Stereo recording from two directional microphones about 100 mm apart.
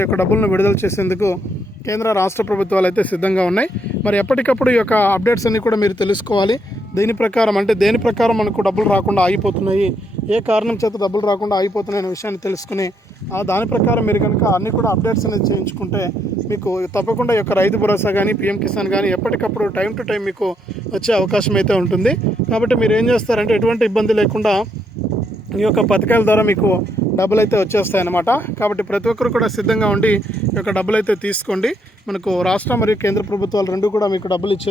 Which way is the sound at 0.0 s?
25° left (ahead or behind).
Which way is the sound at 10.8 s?
40° left (ahead or behind).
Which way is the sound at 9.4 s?
10° right (ahead or behind).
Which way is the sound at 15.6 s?
25° left (ahead or behind).